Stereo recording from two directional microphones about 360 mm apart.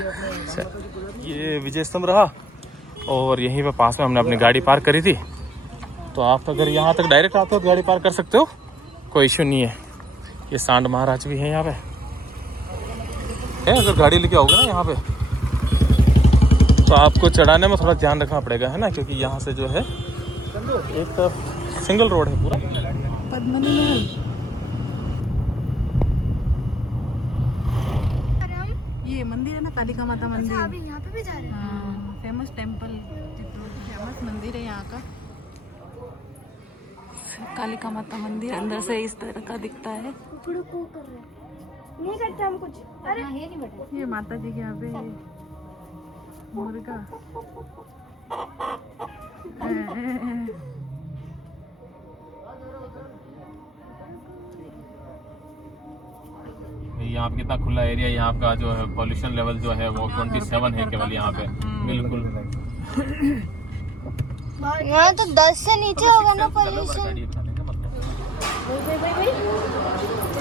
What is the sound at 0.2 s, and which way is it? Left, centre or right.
Speech, centre.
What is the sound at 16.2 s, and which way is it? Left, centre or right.
Vehicle, centre.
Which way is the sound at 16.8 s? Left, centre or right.
Centre.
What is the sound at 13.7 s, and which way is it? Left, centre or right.
Speech, centre.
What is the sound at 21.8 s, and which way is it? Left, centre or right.
Speech, centre.